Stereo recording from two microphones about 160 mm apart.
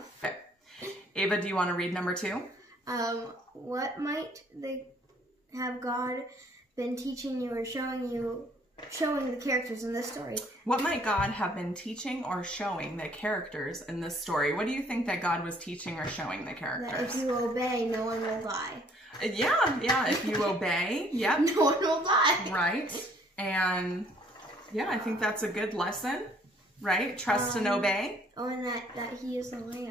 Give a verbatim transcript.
Okay. Ava, do you want to read number two? Um, what might they have God been teaching you or showing you, showing the characters in this story? What might God have been teaching or showing the characters in this story? What do you think that God was teaching or showing the characters? That if you obey, no one will die. Yeah, yeah, if you obey, yep. No one will die. Right. And yeah, I think that's a good lesson, right? Trust um, and obey. Oh, and that, that he is the Lamb.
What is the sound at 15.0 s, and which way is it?
Speech, 10° left (ahead or behind).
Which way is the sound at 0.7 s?
5° left (ahead or behind).